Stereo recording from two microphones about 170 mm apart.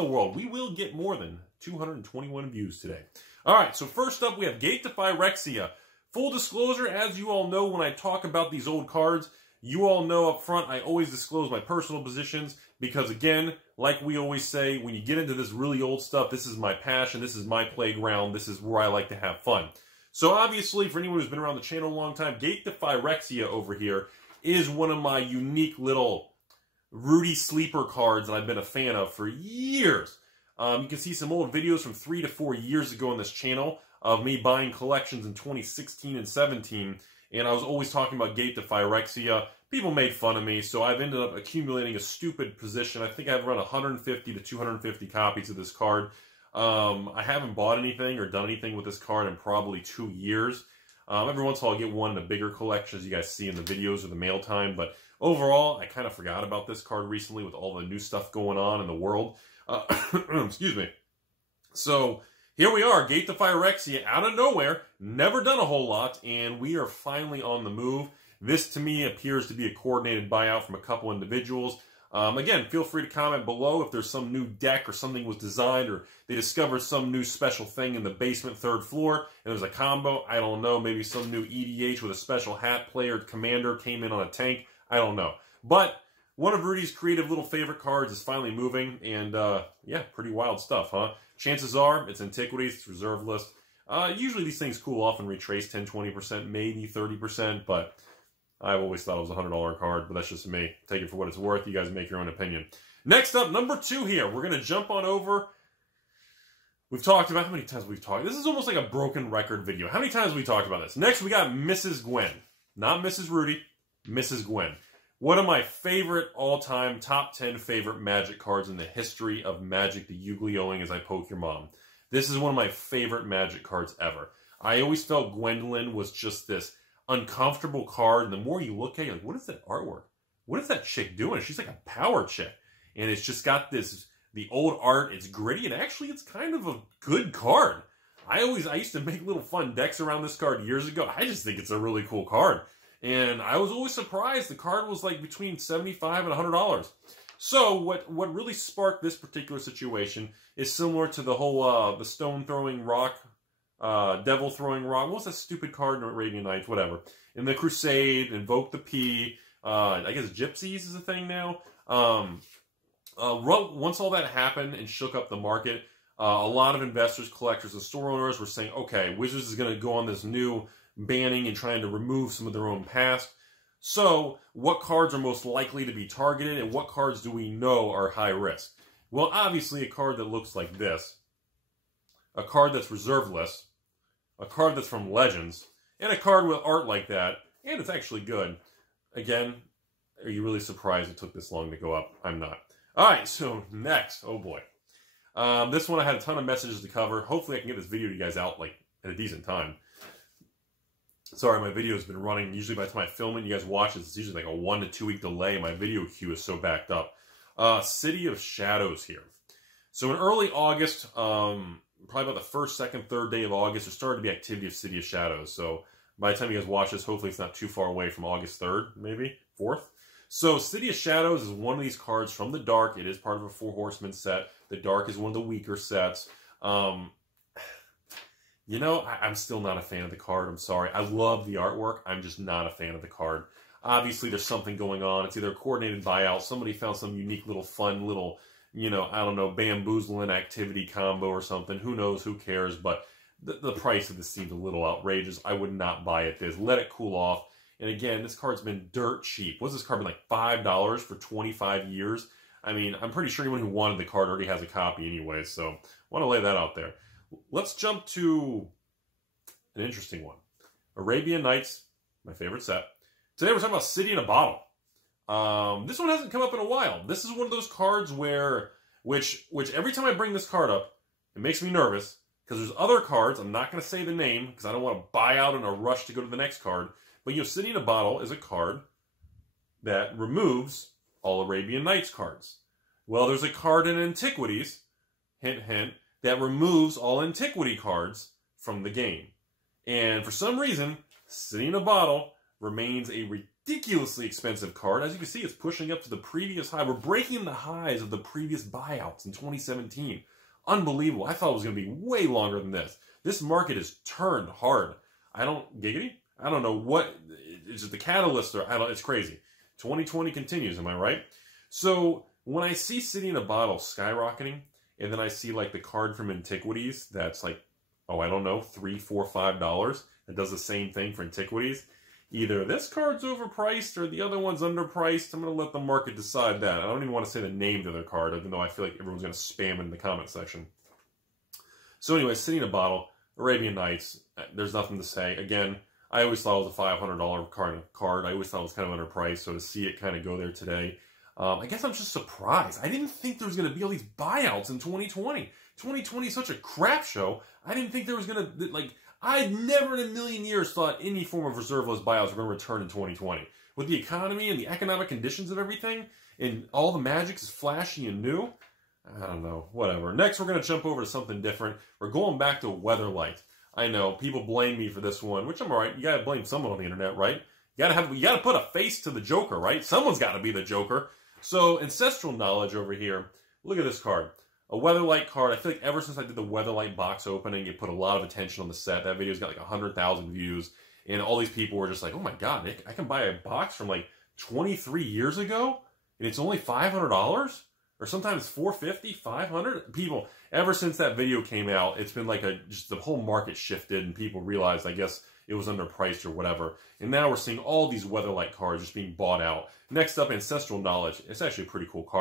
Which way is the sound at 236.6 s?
20° right (ahead or behind).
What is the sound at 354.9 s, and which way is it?
Speech, 20° right (ahead or behind).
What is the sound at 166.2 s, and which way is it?
Speech, 20° right (ahead or behind).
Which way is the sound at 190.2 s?
15° right (ahead or behind).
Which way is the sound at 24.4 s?
15° right (ahead or behind).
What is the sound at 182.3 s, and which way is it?
Speech, 20° right (ahead or behind).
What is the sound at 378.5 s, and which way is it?
Speech, 20° right (ahead or behind).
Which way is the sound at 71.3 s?
15° right (ahead or behind).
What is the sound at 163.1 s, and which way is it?
Speech, 20° right (ahead or behind).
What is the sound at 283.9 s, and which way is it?
Speech, 15° right (ahead or behind).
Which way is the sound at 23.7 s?
20° right (ahead or behind).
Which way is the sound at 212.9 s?
15° right (ahead or behind).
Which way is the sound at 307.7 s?
20° right (ahead or behind).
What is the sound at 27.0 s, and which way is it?
Speech, 15° right (ahead or behind).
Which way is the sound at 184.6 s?
15° right (ahead or behind).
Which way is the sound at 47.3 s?
20° right (ahead or behind).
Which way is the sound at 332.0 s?
20° right (ahead or behind).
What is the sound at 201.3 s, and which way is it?
Speech, 20° right (ahead or behind).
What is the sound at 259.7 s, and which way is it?
Speech, 20° right (ahead or behind).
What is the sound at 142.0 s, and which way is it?
Speech, 20° right (ahead or behind).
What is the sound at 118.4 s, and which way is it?
Speech, 20° right (ahead or behind).